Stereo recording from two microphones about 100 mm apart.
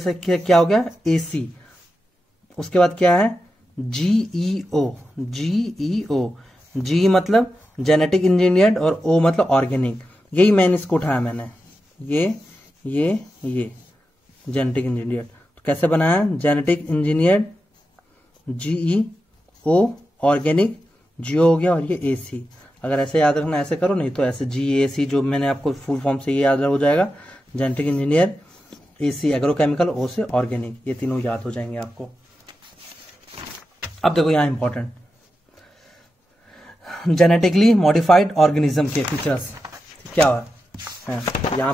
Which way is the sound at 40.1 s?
15° left (ahead or behind).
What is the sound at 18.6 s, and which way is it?
Speech, 15° left (ahead or behind).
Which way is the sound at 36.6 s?
Centre (ahead or behind).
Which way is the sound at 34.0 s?
Centre (ahead or behind).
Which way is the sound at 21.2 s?
10° left (ahead or behind).